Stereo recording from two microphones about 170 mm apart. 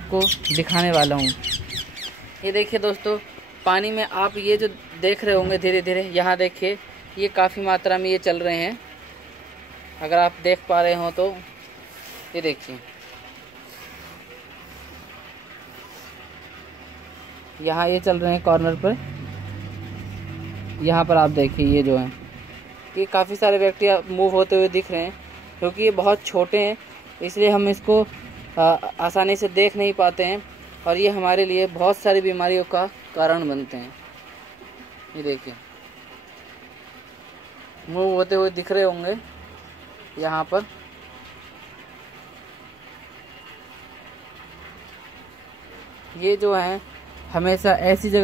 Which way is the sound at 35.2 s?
20° left (ahead or behind).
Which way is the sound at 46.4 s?
15° left (ahead or behind).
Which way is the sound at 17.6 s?
15° right (ahead or behind).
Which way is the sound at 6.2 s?
90° left.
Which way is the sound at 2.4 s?
10° right (ahead or behind).